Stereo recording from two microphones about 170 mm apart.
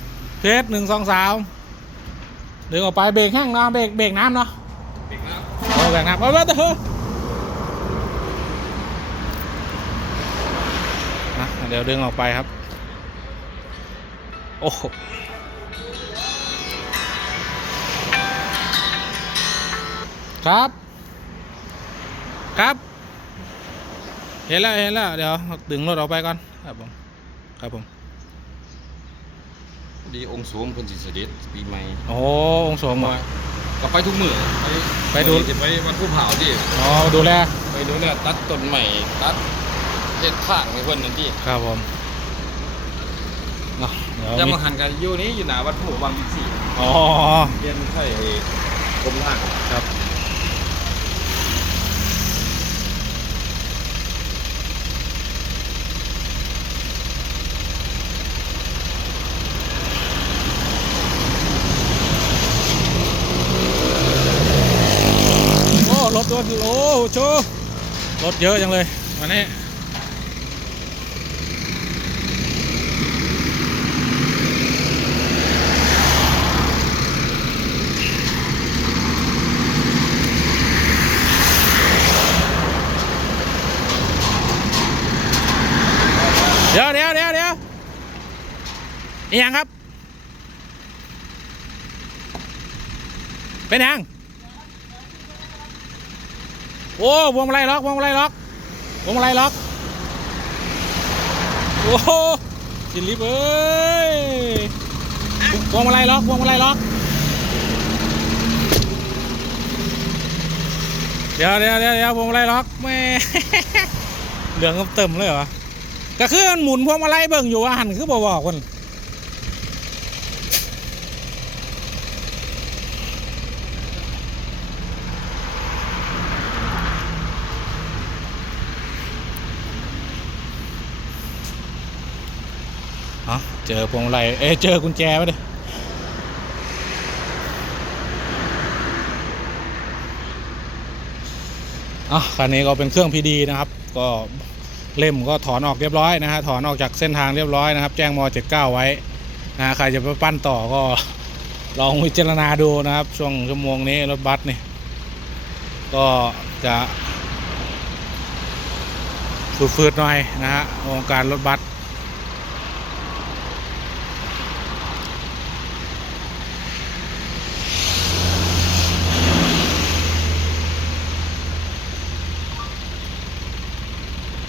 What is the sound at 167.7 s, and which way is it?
Vehicle, 90° right.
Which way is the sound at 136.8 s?
65° right (ahead or behind).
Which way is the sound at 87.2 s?
10° right (ahead or behind).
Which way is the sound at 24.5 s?
Centre (ahead or behind).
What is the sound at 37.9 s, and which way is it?
Speech, 85° right.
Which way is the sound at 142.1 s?
20° right (ahead or behind).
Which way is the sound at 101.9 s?
20° right (ahead or behind).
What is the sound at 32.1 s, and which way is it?
Speech, 20° right (ahead or behind).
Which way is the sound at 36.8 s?
20° right (ahead or behind).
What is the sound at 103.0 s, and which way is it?
Speech, 35° right (ahead or behind).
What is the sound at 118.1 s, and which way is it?
Speech, 30° right (ahead or behind).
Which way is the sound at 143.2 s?
15° right (ahead or behind).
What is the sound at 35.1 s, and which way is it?
Speech, 25° right (ahead or behind).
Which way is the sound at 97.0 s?
10° right (ahead or behind).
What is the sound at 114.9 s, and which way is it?
Speech, 10° right (ahead or behind).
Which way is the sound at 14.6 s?
20° right (ahead or behind).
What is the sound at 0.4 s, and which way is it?
Speech, 10° right (ahead or behind).